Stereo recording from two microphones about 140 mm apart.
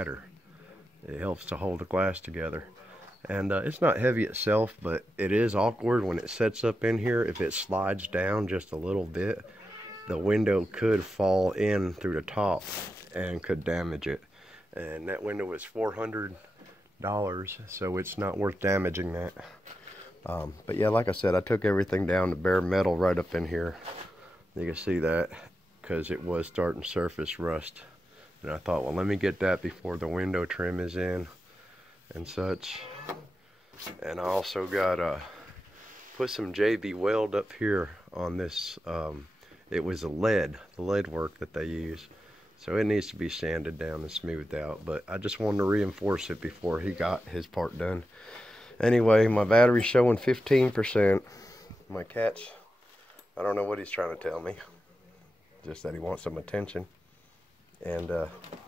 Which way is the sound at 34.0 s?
5° right (ahead or behind).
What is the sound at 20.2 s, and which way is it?
Speech, 15° left (ahead or behind).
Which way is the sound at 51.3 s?
25° left (ahead or behind).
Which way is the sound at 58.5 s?
50° right (ahead or behind).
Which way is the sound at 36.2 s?
Centre (ahead or behind).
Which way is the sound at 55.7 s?
5° left (ahead or behind).